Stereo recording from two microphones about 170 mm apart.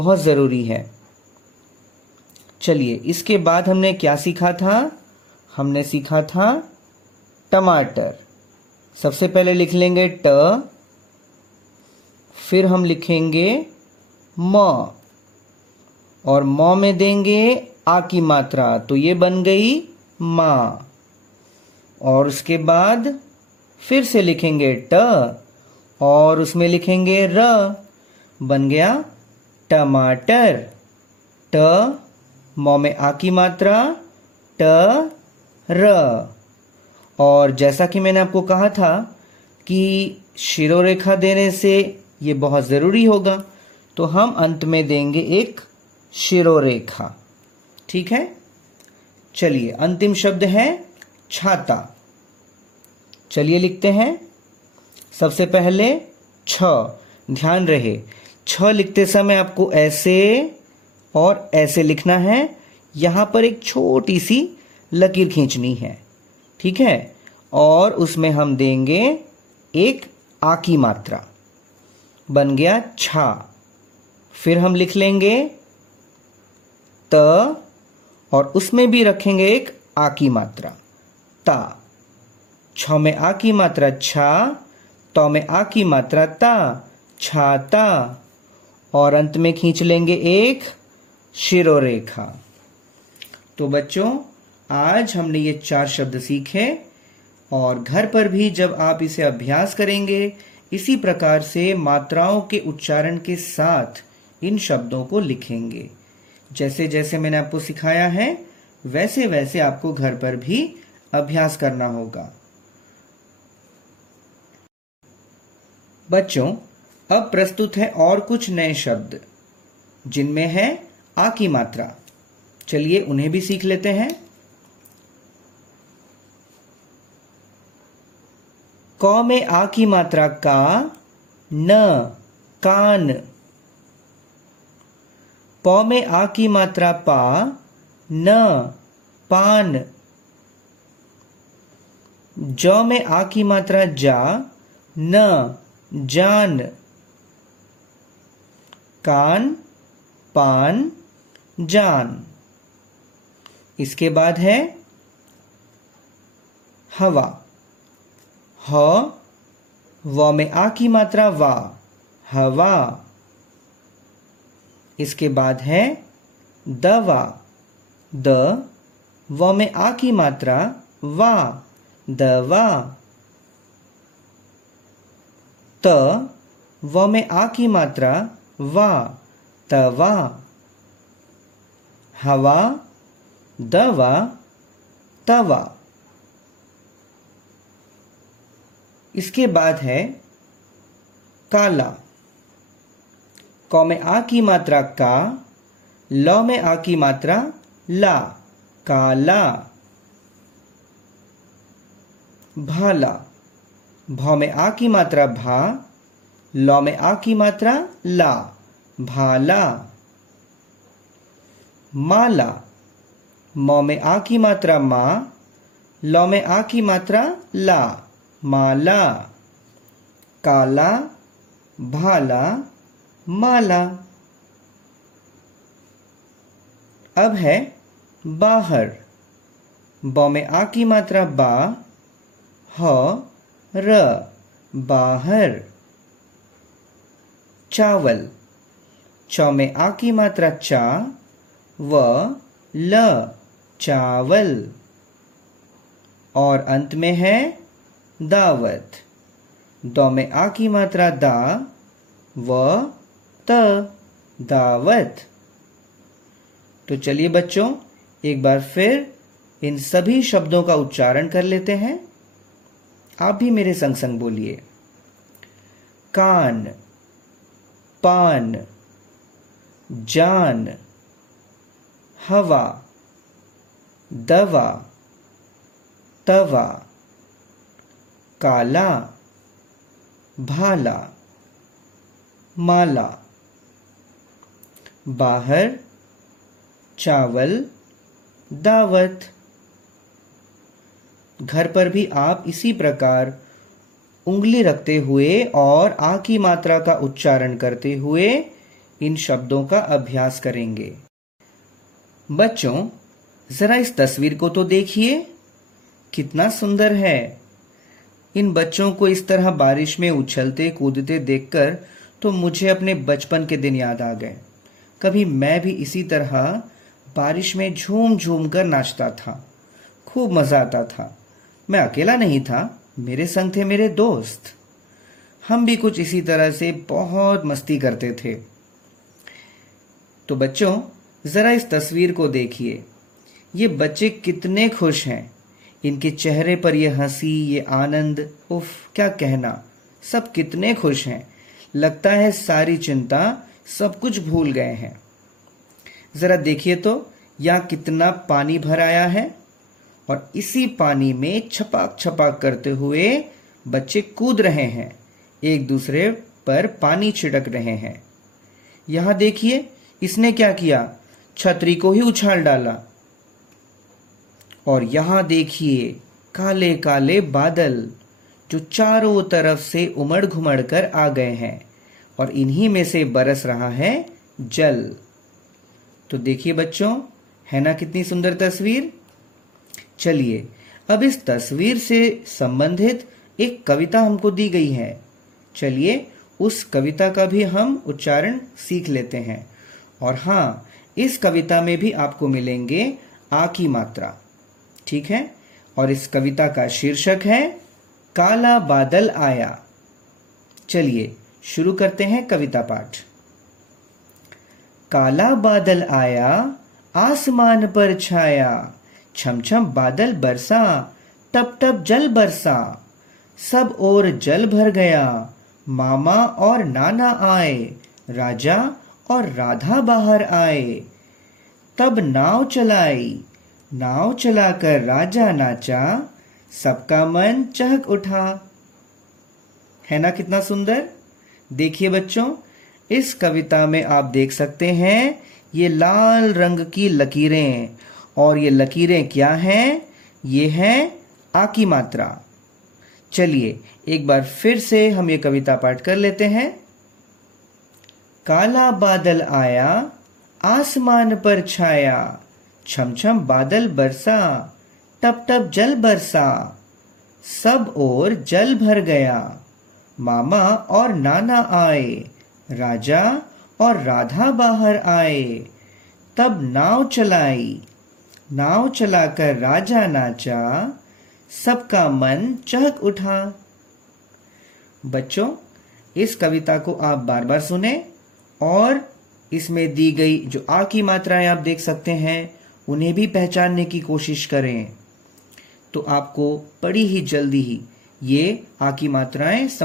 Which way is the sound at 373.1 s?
55° left (ahead or behind).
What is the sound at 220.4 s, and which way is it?
Speech, 45° left (ahead or behind).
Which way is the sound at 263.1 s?
50° left (ahead or behind).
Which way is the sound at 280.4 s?
45° left (ahead or behind).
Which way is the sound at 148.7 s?
45° left (ahead or behind).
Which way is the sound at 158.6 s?
45° left (ahead or behind).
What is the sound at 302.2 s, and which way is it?
Speech, 50° left (ahead or behind).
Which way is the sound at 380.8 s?
55° left (ahead or behind).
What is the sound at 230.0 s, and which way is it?
Speech, 50° left (ahead or behind).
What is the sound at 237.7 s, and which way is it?
Speech, 50° left (ahead or behind).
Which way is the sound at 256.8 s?
50° left (ahead or behind).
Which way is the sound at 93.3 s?
50° left (ahead or behind).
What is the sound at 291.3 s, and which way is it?
Speech, 50° left (ahead or behind).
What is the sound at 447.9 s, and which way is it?
Speech, 45° left (ahead or behind).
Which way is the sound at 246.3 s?
50° left (ahead or behind).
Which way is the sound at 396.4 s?
50° left (ahead or behind).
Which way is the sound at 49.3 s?
45° left (ahead or behind).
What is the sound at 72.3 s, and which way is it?
Speech, 40° left (ahead or behind).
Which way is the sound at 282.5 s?
50° left (ahead or behind).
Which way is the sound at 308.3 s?
60° left (ahead or behind).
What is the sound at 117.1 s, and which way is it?
Speech, 50° left (ahead or behind).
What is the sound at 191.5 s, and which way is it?
Speech, 45° left (ahead or behind).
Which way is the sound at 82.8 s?
40° left (ahead or behind).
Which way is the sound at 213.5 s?
45° left (ahead or behind).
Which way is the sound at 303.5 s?
55° left (ahead or behind).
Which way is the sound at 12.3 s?
30° left (ahead or behind).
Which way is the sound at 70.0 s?
35° left (ahead or behind).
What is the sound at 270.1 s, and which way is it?
Speech, 45° left (ahead or behind).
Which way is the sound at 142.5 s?
45° left (ahead or behind).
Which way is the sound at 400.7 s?
50° left (ahead or behind).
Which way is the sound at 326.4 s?
55° left (ahead or behind).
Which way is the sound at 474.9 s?
55° left (ahead or behind).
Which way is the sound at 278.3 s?
45° left (ahead or behind).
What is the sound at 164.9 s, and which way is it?
Speech, 45° left (ahead or behind).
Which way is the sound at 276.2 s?
45° left (ahead or behind).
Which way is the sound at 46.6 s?
30° left (ahead or behind).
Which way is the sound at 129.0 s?
45° left (ahead or behind).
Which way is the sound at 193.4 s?
45° left (ahead or behind).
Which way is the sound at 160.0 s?
45° left (ahead or behind).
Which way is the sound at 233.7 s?
50° left (ahead or behind).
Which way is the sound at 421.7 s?
50° left (ahead or behind).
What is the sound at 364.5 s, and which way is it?
Speech, 55° left (ahead or behind).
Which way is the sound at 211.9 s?
45° left (ahead or behind).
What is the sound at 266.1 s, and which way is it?
Speech, 45° left (ahead or behind).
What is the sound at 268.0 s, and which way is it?
Speech, 45° left (ahead or behind).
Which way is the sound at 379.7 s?
55° left (ahead or behind).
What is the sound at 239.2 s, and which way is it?
Speech, 50° left (ahead or behind).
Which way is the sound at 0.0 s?
35° left (ahead or behind).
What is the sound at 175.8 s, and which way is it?
Speech, 45° left (ahead or behind).